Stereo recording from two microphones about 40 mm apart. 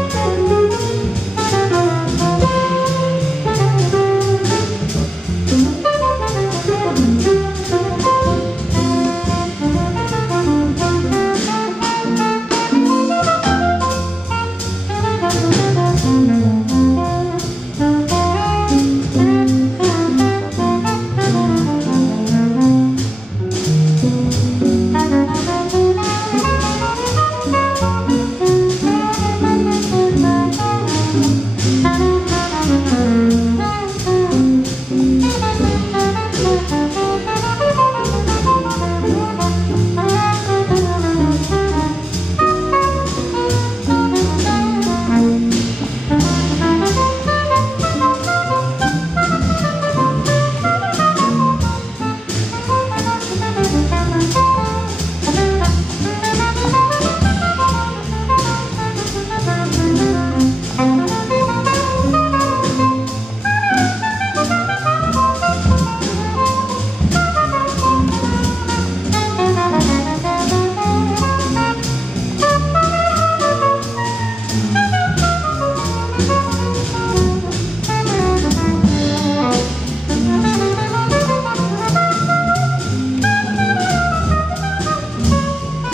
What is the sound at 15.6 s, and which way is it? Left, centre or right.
Music, centre.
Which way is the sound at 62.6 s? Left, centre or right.
Left.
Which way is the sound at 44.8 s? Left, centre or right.
Centre.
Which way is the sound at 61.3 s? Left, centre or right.
Centre.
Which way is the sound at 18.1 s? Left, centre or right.
Centre.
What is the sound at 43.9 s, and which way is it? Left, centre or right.
Music, left.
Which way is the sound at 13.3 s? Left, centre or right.
Centre.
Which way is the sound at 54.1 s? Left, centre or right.
Left.